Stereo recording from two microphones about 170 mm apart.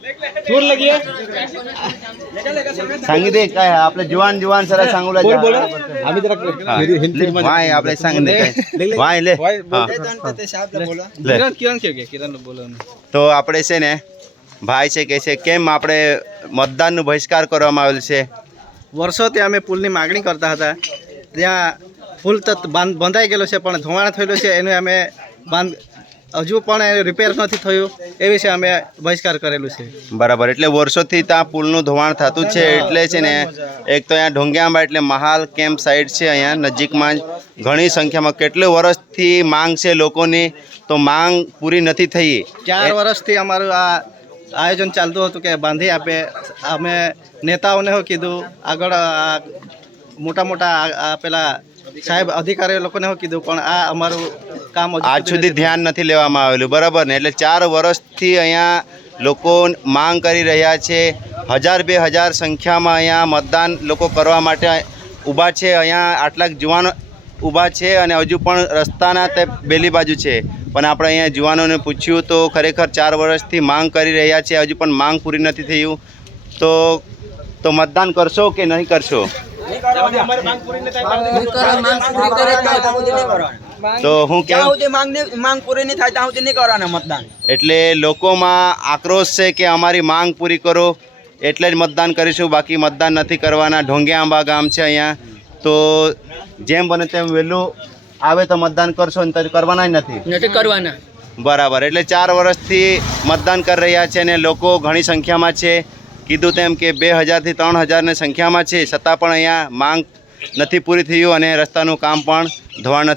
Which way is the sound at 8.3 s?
55° right (ahead or behind).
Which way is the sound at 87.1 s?
Centre (ahead or behind).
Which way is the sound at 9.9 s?
90° right.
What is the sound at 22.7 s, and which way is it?
Speech, 25° right (ahead or behind).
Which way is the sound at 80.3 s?
50° right (ahead or behind).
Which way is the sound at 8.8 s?
Centre (ahead or behind).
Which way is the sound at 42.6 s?
35° right (ahead or behind).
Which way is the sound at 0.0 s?
70° right (ahead or behind).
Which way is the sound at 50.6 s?
20° right (ahead or behind).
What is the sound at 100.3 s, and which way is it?
Speech, 35° right (ahead or behind).